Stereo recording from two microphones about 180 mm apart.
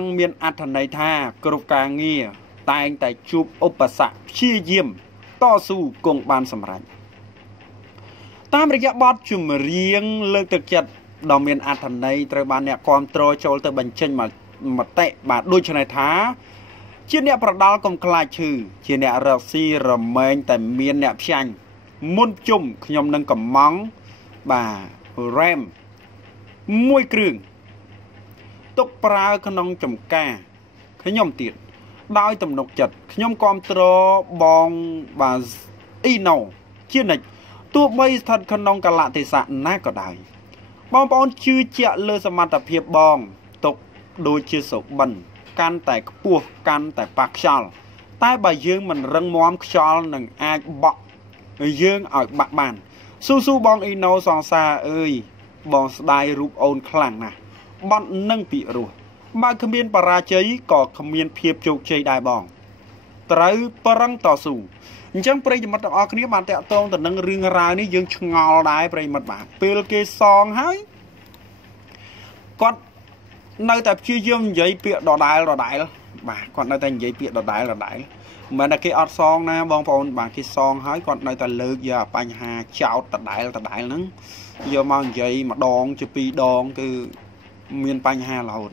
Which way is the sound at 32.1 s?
10° left (ahead or behind).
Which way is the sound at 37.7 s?
10° left (ahead or behind).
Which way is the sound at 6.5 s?
15° left (ahead or behind).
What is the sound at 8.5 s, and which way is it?
A man's voice, 15° left (ahead or behind).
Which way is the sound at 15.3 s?
10° left (ahead or behind).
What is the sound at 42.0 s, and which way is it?
Speech, 15° left (ahead or behind).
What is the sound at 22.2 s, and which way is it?
Speech, 10° left (ahead or behind).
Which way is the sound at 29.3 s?
15° left (ahead or behind).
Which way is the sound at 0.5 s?
20° left (ahead or behind).